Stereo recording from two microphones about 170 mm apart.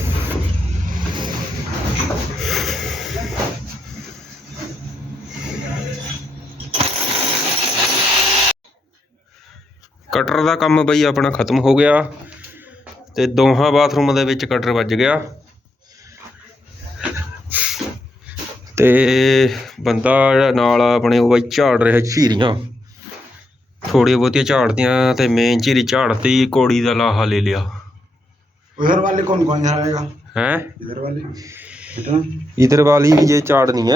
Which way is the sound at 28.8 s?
50° right (ahead or behind).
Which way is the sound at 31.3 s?
15° right (ahead or behind).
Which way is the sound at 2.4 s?
Centre (ahead or behind).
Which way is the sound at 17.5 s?
10° right (ahead or behind).